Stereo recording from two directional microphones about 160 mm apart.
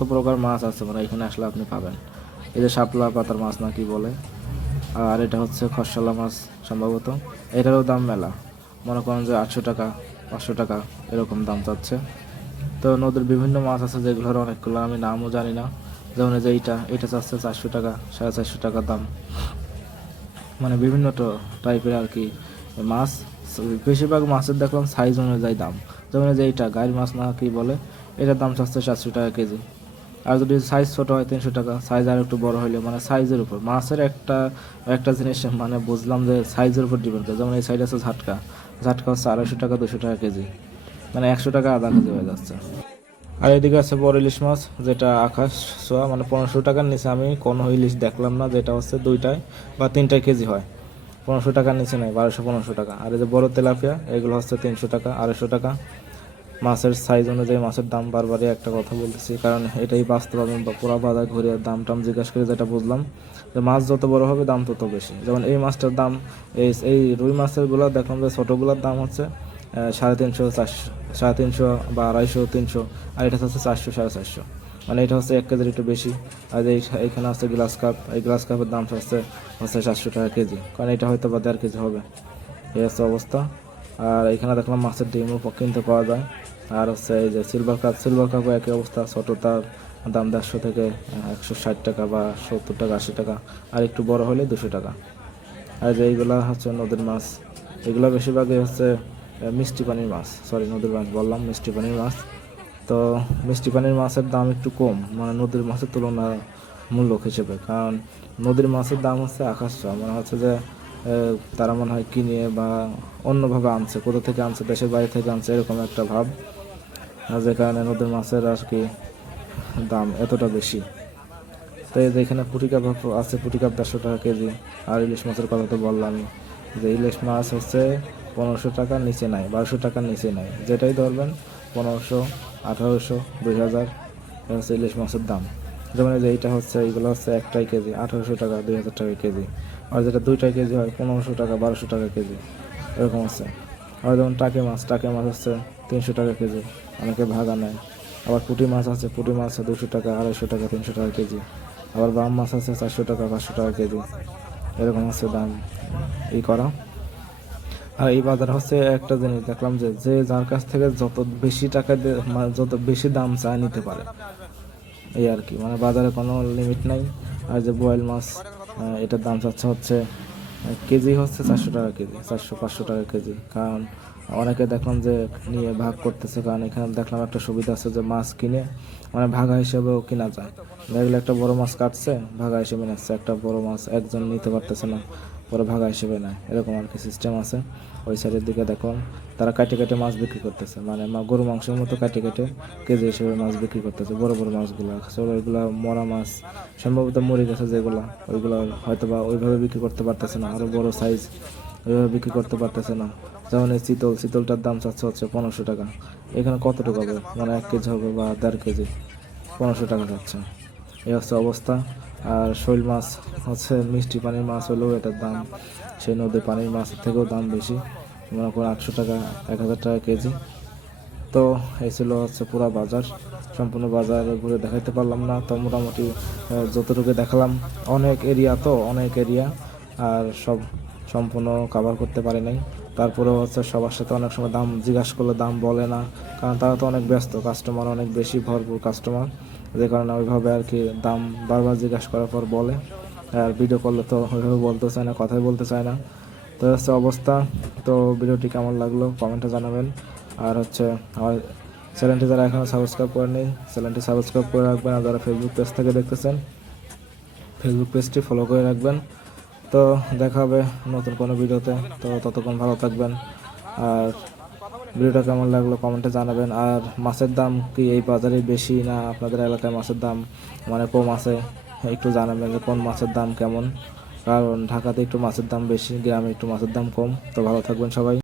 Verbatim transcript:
কত প্রকার মাছ আছে মানে এখানে আসলে আপনি পাবেন। এই যে শাপলা পাতার মাছ না কি বলে, আর এটা হচ্ছে খরশালা মাছ সম্ভবত, এটারও দাম মেলা, মনে করেন যে আটশো টাকা পাঁচশো টাকা এরকম দাম চাচ্ছে। তো নদীর বিভিন্ন মাছ আছে যেগুলোর অনেকগুলো আমি নামও জানি না, যেমন যে এইটা এটা চাচ্ছে চারশো টাকা সাড়ে চারশো টাকা দাম, মানে বিভিন্ন টাইপের আর কি মাছ। বেশিরভাগ মাছের দেখলাম সাইজ অনুযায়ী দাম, যেমন যে এইটা গাইর মাছ না কি বলে, এটার দাম চাচ্ছে সাতশো টাকা কেজি। আর যদি সাইজ ছোটো হয় তিনশো টাকা, সাইজ আর একটু বড় হলে মানে সাইজের উপর মাছের একটা একটা জিনিস মানে বুঝলাম যে সাইজের উপর ডিপেন্ড করে। যেমন এই সাইড আছে ঝাটকা, ঝাটকা হচ্ছে আড়াইশো টাকা দুশো টাকা কেজি, মানে একশো টাকা আধা কেজি হয়ে যাচ্ছে। আর এদিকে আছে বড় ইলিশ মাছ যেটা আকাশ ছোঁয়া, মানে পনেরোশো টাকার নিচে আমি কোনো ইলিশ দেখলাম না, যেটা হচ্ছে দুইটায় বা তিনটায় কেজি হয়, পনেরোশো টাকার নিচে নেই, বারোশো পনেরোশো টাকা। আর এই যে বড় তেলাপিয়া এগুলো হচ্ছে তিনশো টাকা আড়াইশো টাকা। মাছের সাইজ অনুযায়ী মাছের দাম বারবারই একটা কথা বলতেছি, কারণ এটাই বাস্তব। আমি পুরো বাজার ঘুরে দাম টাম জিজ্ঞাসা করে যেটা বুঝলাম যে মাছ যত বড় হবে দাম তত বেশি। যেমন এই মাছটার দাম এই এই রুই মাছেরগুলো দেখলাম যে ছোটোগুলোর দাম হচ্ছে সাড়ে তিনশো চারশো সাড়ে তিনশো বা আড়াইশো তিনশো, আর এটা হচ্ছে চারশো সাড়ে চারশো, মানে এটা হচ্ছে এক কেজির একটু বেশি। আর এই এইখানে আছে গ্লাস কাপ, এই গ্লাস কাপের দাম হচ্ছে হচ্ছে সাতশো টাকা কেজি, কারণ এটা হয়তো বা দেড় কেজি হবে, এই হচ্ছে অবস্থা। আর এখানে দেখলাম মাছের ডিমও কিনতে পাওয়া যায়। আর হচ্ছে এই যে সিলভার কাপ, সিলভার কাপও একই অবস্থা, ছোটো তার দাম দেড়শো থেকে একশো ষাট টাকা বা সত্তর টাকা আশি টাকা, আর একটু বড় হলে দুশো টাকা। আর যে এইগুলা হচ্ছে নদীর মাছ, এগুলো বেশিরভাগই হচ্ছে মিষ্টি পানির মাছ, সরি নদীর মাছ বললাম, মিষ্টি পানির মাছ। তো মিষ্টি পানির মাছের দাম একটু কম মানে নদীর মাছের তুলনামূলক হিসেবে, কারণ নদীর মাছের দাম হচ্ছে আকাশ ছোঁয়া, মানে হচ্ছে যে তারা মনে হয় কিনে বা অন্যভাবে আনছে, কোথা থেকে আনছে, দেশের বাইরে থেকে আনছে এরকম একটা ভাব, যে কারণে নদীর মাছের আর কি দাম এতটা বেশি। তো এই যে এখানে পুঁটি কাপ আছে, পুঁটি কাপ দেড়শো টাকা কেজি। আর ইলিশ মাছের কথা তো বললামই যে ইলিশ মাছ হচ্ছে পনেরোশো টাকার নিচে নাই, বারোশো টাকার নিচে নাই, যেটাই ধরবেন পনেরোশো আঠারোশো দুই হাজার হচ্ছে ইলিশ মাছের দাম। যেমন যে এইটা হচ্ছে এইগুলো হচ্ছে একটাই কেজি আঠারোশো টাকা দুই হাজার টাকা কেজি, আর যেটা দুইটাই কেজি হয় পনেরোশো টাকা বারোশো টাকা কেজি এরকম আছে। আর যেমন টাকে মাছ, টাকে মাছ হচ্ছে তিনশো টাকা কেজি, অনেকে ভাগা নেয়। আবার পুঁটি মাছ আছে, পুঁটি মাছ দুশো টাকা আড়াইশো টাকা তিনশো টাকা কেজি। আবার বাম মাছ আছে চারশো টাকা পাঁচশো টাকা কেজি, এরকম হচ্ছে দাম এই করা। আর এই বাজার হচ্ছে একটা জিনিস দেখলাম যে যে যার কাছ থেকে যত বেশি টাকা যত বেশি দাম চায় নিতে পারে, এই আর কি, মানে বাজারে কোনো লিমিট নাই। আর যে বোয়াল মাছ এটার দাম চাচ্ছে হচ্ছে কেজি হচ্ছে চারশো টাকা কেজি, চারশো পাঁচশো টাকা কেজি, কারণ অনেকে দেখলাম যে নিয়ে ভাগ করতেছে, কারণ এখানে দেখলাম একটা সুবিধা আছে যে মাছ কিনে মানে ভাগা হিসেবেও কেনা যায়। দেখলে একটা বড় মাছ কাটছে ভাগা হিসেবে নিচ্ছে, একটা বড় মাছ একজন নিতে পারতেছে না পরে ভাগা হিসেবে নেয়, এরকম আর কি সিস্টেম আছে। ওই সাইডের দিকে দেখলাম তারা কাটে কাটে মাছ বিক্রি করতেছে, মানে গরু মাংসের মতো কাটে কাটে কেজি হিসেবে মাছ বিক্রি করতেছে, বড় বড় মাছগুলো। আসলে ওইগুলো মরা মাছ সম্ভবত মরে গেছে যেগুলো, ওইগুলো হয়তো বা ওইভাবে বিক্রি করতে পারতেছে না, আরও বড় সাইজ ওইভাবে বিক্রি করতে পারতেছে না। যেমন এই চিতল, চিতলটার দাম চাচ্ছে হচ্ছে পনেরোশো টাকা, এখানে কতটুকু হবে মানে এক কেজি হবে বা দেড় কেজি, পনেরোশো টাকা যাচ্ছে, এই হচ্ছে অবস্থা। আর শৈল মাছ হচ্ছে মিষ্টি পানির মাছ হলেও এটার দাম সেই নদীর পানির মাছের থেকেও দাম বেশি, মনে করেন আটশো টাকা এক হাজার টাকা কেজি। তো এই ছিল হচ্ছে পুরো বাজার, সম্পূর্ণ বাজার ঘুরে দেখাইতে পারলাম না, তো মোটামুটি যতটুকু দেখালাম, অনেক এরিয়া তো অনেক এরিয়া আর সব সম্পূর্ণ কভার করতে পারি নাই। তারপরেও হচ্ছে সবার সাথে অনেক সময় দাম জিজ্ঞাসা করলে দাম বলে না, কারণ তারা তো অনেক ব্যস্ত, কাস্টমার অনেক বেশি ভরপুর কাস্টমার, যে কারণে ওইভাবে আর কি দাম বারবার জিজ্ঞাসা করার পর বলে। আর ভিডিও করলে তো ওইভাবে বলতে চায় না, কথাই বলতে চায় না, তো হচ্ছে অবস্থা। তো ভিডিওটি কেমন লাগলো কমেন্টে জানাবেন। আর হচ্ছে আমার চ্যানেলটি যারা এখনও সাবস্ক্রাইব করেনি চ্যানেলটি সাবস্ক্রাইব করে রাখবেন, আর যারা ফেসবুক পেজ থেকে দেখতেছেন ফেসবুক পেজটি ফলো করে রাখবেন। তো দেখা হবে নতুন কোনো ভিডিওতে, তো ততক্ষণ ভালো থাকবেন। আর ভিডিওটা কেমন লাগলো কমেন্টে জানাবেন। আর মাছের দাম কি এই বাজারে বেশি না আপনাদের এলাকায় মাছের দাম মানে কম আছে একটু জানাবেন, যে কোন মাছের দাম কেমন, কারণ ঢাকাতে একটু মাছের দাম বেশি, গ্রামে একটু মাছের দাম কম। তো ভালো থাকবেন সবাই।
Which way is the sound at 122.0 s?
15° right (ahead or behind).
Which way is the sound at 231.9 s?
20° right (ahead or behind).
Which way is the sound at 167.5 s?
15° right (ahead or behind).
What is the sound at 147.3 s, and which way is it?
A man's voice, 5° right (ahead or behind).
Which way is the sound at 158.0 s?
15° right (ahead or behind).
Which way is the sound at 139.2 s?
10° right (ahead or behind).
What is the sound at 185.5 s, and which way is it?
Speech, 15° right (ahead or behind).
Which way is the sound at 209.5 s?
15° right (ahead or behind).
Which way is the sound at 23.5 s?
5° right (ahead or behind).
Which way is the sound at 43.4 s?
35° right (ahead or behind).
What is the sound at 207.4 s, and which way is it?
Speech, 15° right (ahead or behind).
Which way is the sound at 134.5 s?
15° right (ahead or behind).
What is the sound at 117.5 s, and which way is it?
Speech, 20° right (ahead or behind).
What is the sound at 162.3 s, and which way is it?
Speech, 15° right (ahead or behind).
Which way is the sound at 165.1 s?
20° right (ahead or behind).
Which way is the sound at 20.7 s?
5° right (ahead or behind).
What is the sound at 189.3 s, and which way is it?
Speech, 15° right (ahead or behind).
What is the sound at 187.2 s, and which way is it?
Speech, 15° right (ahead or behind).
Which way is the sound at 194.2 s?
10° right (ahead or behind).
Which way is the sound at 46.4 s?
25° right (ahead or behind).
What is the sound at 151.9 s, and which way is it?
A man's voice, 15° right (ahead or behind).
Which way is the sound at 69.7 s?
15° right (ahead or behind).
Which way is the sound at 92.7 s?
15° right (ahead or behind).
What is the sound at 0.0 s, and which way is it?
A man's voice, 10° right (ahead or behind).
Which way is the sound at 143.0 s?
10° right (ahead or behind).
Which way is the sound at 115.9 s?
20° right (ahead or behind).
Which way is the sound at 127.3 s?
10° right (ahead or behind).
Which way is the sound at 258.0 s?
15° right (ahead or behind).